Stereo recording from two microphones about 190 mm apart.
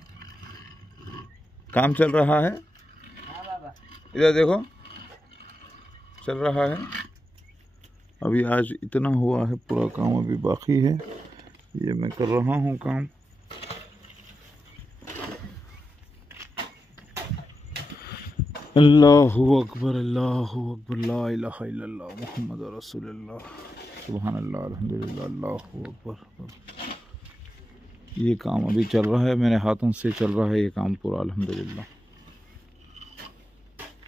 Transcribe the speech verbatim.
काम चल रहा है। इधर देखो चल रहा है। अभी आज इतना हुआ है, पूरा काम अभी बाकी है। ये मैं कर रहा हूँ काम। अल्लाहु अकबर अल्लाहु अकबर ला इलाहा इल्लल्लाह मुहम्मद रसूलुल्लाह सुभानअल्लाह अल्हम्दुलिल्लाह अल्लाहु अकबर। ये काम अभी चल रहा है, मेरे हाथों से चल रहा है ये काम पूरा अल्हम्दुलिल्लाह।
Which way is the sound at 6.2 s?
5° left (ahead or behind).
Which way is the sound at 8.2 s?
10° left (ahead or behind).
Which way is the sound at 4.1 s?
5° left (ahead or behind).